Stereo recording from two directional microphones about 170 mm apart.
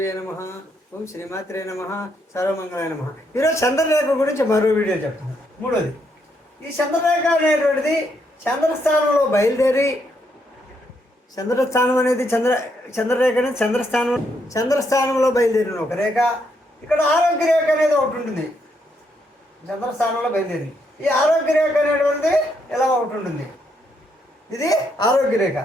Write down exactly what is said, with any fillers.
నమః ఓం శ్రీమాత్రే నమః సర్వమంగళాయ నమః. ఈరోజు చంద్రరేఖ గురించి మరో వీడియో చెప్తాను. మూడోది, ఈ చంద్రరేఖ అనేటువంటిది చంద్రస్థానంలో బయలుదేరి, చంద్రస్థానం అనేది చంద్ర చంద్రరేఖ అనేది చంద్రస్థానం చంద్రస్థానంలో బయలుదేరిన ఒక రేఖ. ఇక్కడ ఆరోగ్య రేఖ అనేది ఒకటి ఉంటుంది, చంద్రస్థానంలో బయలుదేరి. ఈ ఆరోగ్య రేఖ అనేటువంటిది ఇలా ఒకటి ఉంటుంది, ఇది ఆరోగ్య రేఖ.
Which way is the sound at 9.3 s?
20° left (ahead or behind).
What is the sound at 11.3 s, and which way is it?
Speech, 20° left (ahead or behind).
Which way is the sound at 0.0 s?
15° left (ahead or behind).